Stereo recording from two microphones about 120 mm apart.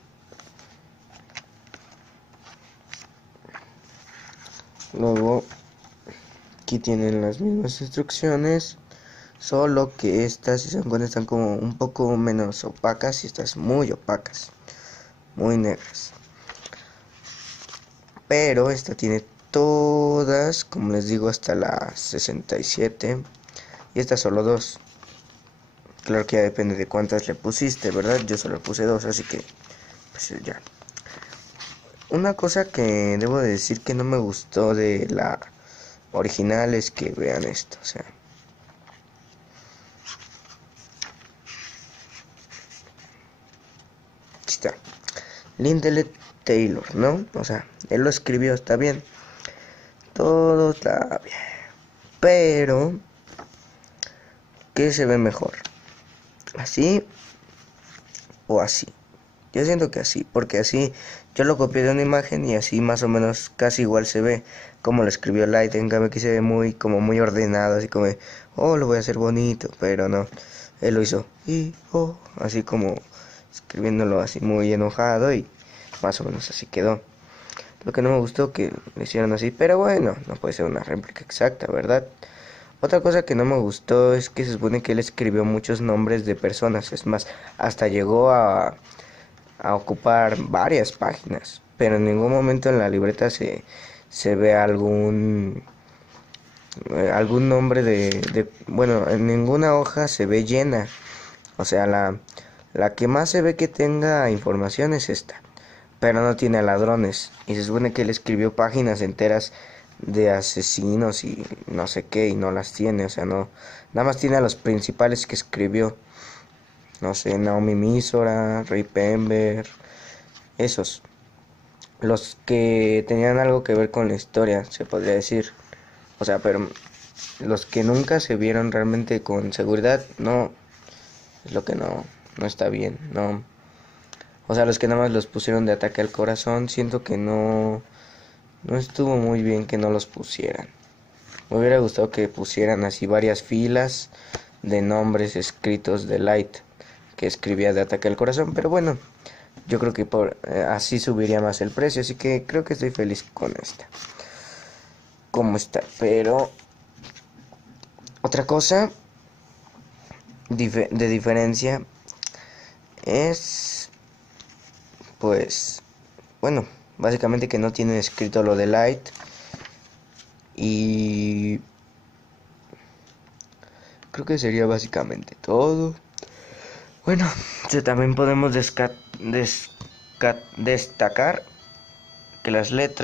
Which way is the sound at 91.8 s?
5° right (ahead or behind).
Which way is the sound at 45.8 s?
Centre (ahead or behind).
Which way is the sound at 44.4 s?
5° left (ahead or behind).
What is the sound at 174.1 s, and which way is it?
Speech, centre (ahead or behind).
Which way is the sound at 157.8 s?
5° right (ahead or behind).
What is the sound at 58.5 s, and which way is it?
Speech, 20° left (ahead or behind).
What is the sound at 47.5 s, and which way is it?
Speech, 30° left (ahead or behind).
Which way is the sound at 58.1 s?
20° left (ahead or behind).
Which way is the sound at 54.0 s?
15° left (ahead or behind).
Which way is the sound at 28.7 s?
20° left (ahead or behind).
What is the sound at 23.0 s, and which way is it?
Speech, centre (ahead or behind).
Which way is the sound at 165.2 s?
Centre (ahead or behind).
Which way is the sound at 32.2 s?
20° left (ahead or behind).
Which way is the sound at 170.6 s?
5° right (ahead or behind).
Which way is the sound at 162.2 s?
Centre (ahead or behind).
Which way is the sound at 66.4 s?
5° left (ahead or behind).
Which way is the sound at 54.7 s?
15° left (ahead or behind).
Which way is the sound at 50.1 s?
25° left (ahead or behind).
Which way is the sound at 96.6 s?
5° right (ahead or behind).